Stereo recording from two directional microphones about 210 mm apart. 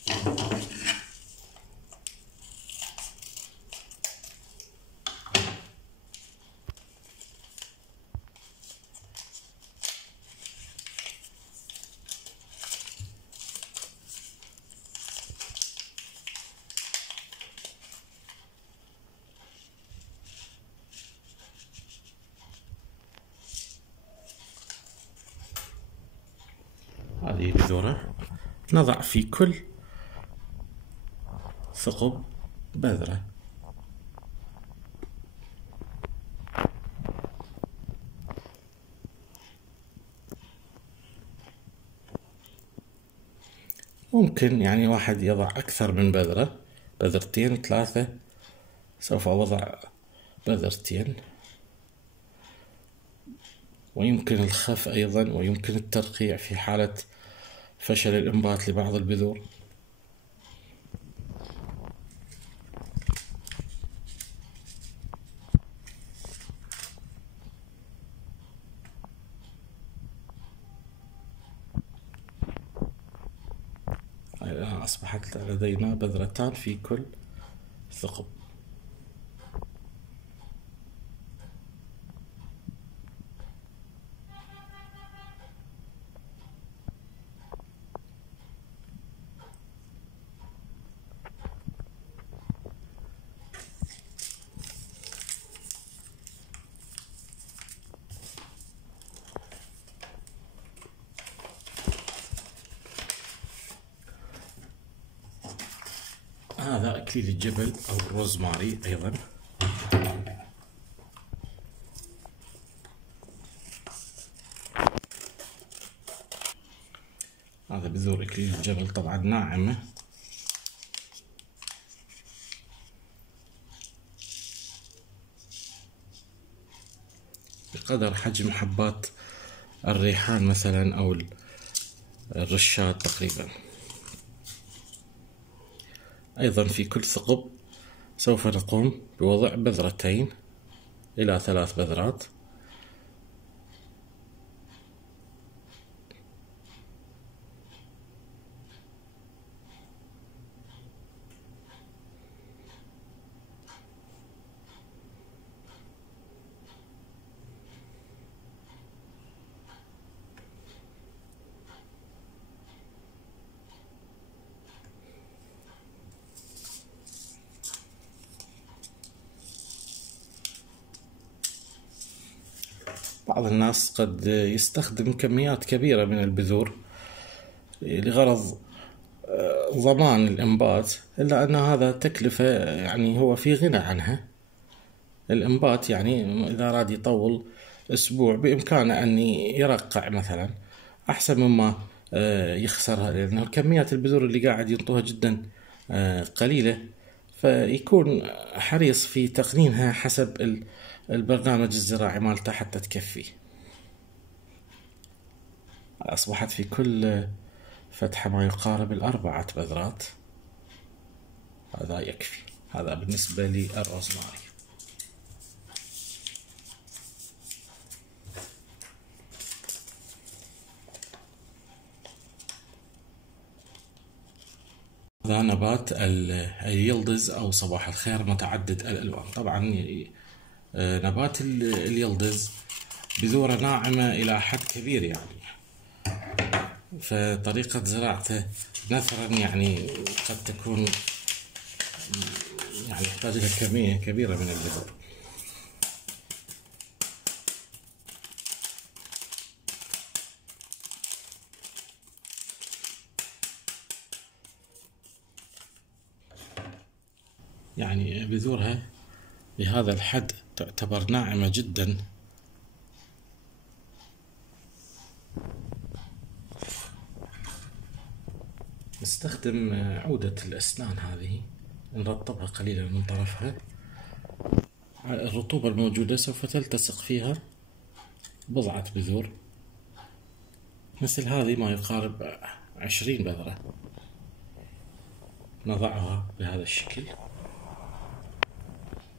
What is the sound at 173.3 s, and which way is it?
Speech, 55° right (ahead or behind).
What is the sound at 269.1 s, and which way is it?
Speech, 50° right (ahead or behind).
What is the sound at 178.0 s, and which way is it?
Speech, 55° right (ahead or behind).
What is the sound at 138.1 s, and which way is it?
Speech, 55° right (ahead or behind).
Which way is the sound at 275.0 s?
40° right (ahead or behind).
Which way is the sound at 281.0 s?
40° right (ahead or behind).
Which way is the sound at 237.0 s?
50° right (ahead or behind).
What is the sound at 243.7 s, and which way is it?
Speech, 55° right (ahead or behind).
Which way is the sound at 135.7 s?
55° right (ahead or behind).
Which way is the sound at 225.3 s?
55° right (ahead or behind).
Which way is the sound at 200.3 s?
55° right (ahead or behind).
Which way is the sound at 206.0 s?
55° right (ahead or behind).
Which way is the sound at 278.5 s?
40° right (ahead or behind).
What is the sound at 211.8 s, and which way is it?
Speech, 60° right (ahead or behind).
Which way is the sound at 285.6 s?
45° right (ahead or behind).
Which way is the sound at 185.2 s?
55° right (ahead or behind).